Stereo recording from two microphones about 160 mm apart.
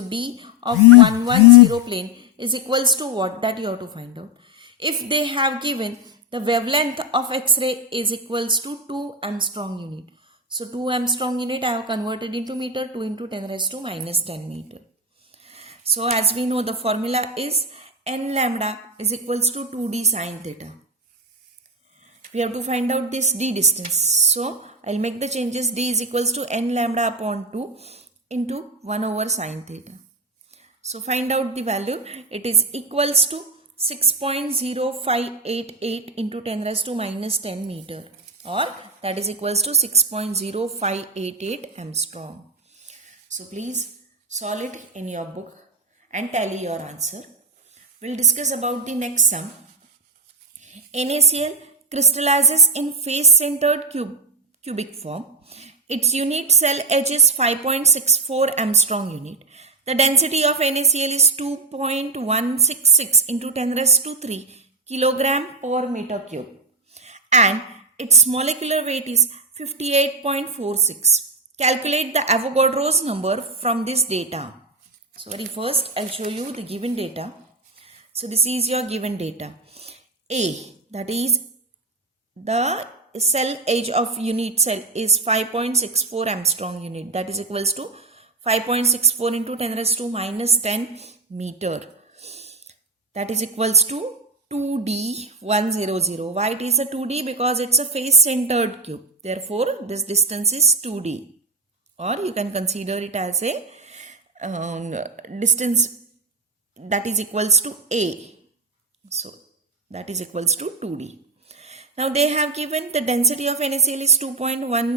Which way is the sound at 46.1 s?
45° right (ahead or behind).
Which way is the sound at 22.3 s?
45° right (ahead or behind).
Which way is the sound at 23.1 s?
45° right (ahead or behind).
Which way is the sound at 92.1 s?
40° right (ahead or behind).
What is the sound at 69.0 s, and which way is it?
A woman's voice, 45° right (ahead or behind).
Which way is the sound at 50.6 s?
45° right (ahead or behind).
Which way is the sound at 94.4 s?
40° right (ahead or behind).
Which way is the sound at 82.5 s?
40° right (ahead or behind).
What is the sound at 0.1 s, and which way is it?
A woman's voice, 30° right (ahead or behind).